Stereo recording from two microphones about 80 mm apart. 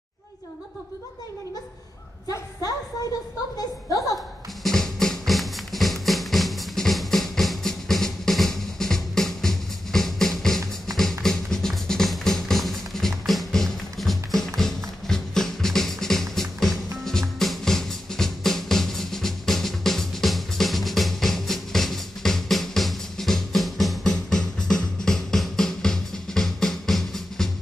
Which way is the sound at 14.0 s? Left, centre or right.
Centre.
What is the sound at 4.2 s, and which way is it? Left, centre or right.
Music, centre.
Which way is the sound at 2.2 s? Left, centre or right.
Left.